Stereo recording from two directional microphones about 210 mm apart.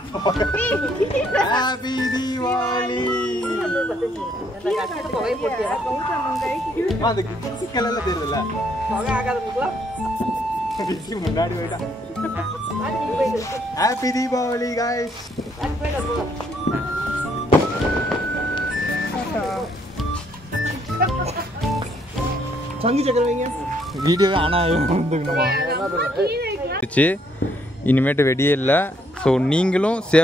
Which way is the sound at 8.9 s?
5° right (ahead or behind).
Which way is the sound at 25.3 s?
50° right (ahead or behind).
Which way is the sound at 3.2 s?
5° left (ahead or behind).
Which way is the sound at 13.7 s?
15° left (ahead or behind).